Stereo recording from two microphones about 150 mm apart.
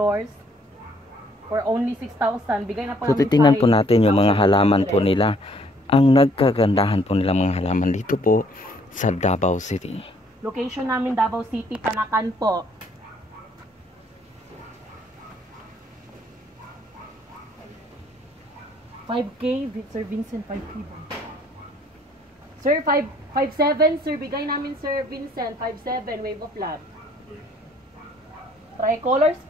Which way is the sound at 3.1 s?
25° left (ahead or behind).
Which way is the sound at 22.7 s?
75° right (ahead or behind).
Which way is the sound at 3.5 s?
40° left (ahead or behind).